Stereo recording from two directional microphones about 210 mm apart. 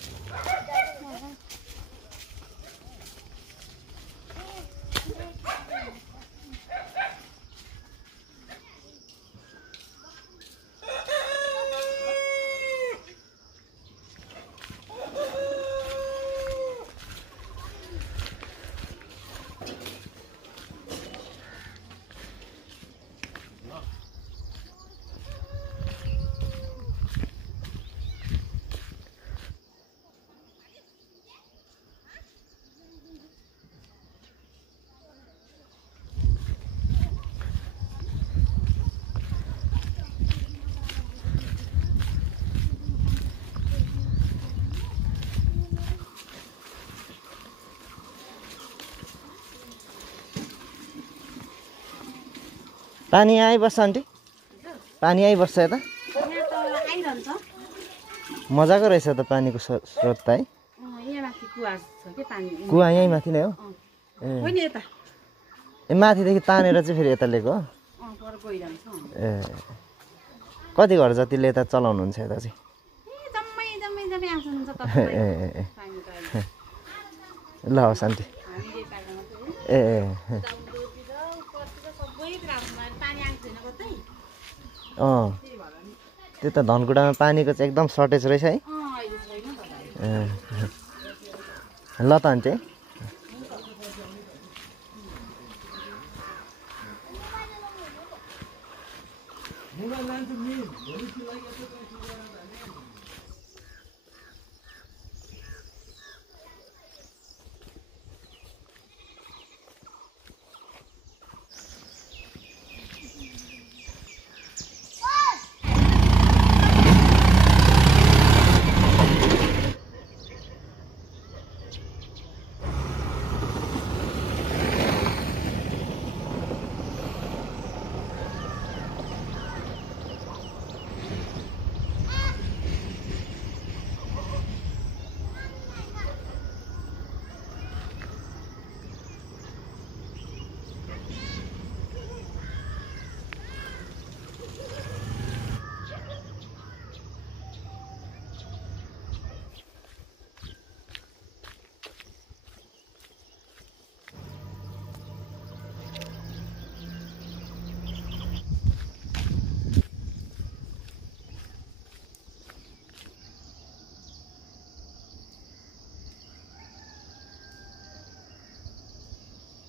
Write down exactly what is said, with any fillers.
पानी आइबस्छ आन्टी पानी आइबस्छ यता मजाको रहेछ त पानीको स्रोत त है कुवा यहीँ माथि नै हो ए माथिदेखि तानेर चाहिँ फेरि यता ल्याएको ए कति घर जतिले यता चलाउनुहुन्छ यता चाहिँ ए ल हस् आन्टी ए अँ त्यो त धनकुटामा पानीको चाहिँ एकदम सर्टेज रहेछ है ल त आन्टी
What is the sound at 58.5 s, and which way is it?
Speech, centre (ahead or behind).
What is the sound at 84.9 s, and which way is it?
Speech, centre (ahead or behind).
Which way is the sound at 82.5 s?
50° right (ahead or behind).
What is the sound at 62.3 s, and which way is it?
Speech, 5° left (ahead or behind).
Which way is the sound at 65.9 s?
Centre (ahead or behind).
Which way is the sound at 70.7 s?
Centre (ahead or behind).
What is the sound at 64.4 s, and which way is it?
A man's voice, centre (ahead or behind).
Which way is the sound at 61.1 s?
Centre (ahead or behind).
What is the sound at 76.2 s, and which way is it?
Wild animals, centre (ahead or behind).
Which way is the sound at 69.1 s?
15° left (ahead or behind).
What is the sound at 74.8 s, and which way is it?
A man's voice, centre (ahead or behind).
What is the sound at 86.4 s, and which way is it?
Speech, 15° right (ahead or behind).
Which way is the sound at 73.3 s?
5° right (ahead or behind).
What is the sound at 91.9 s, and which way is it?
Speech, 10° right (ahead or behind).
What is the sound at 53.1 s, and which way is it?
Speech, 5° right (ahead or behind).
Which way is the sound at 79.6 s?
5° left (ahead or behind).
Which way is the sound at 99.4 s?
5° left (ahead or behind).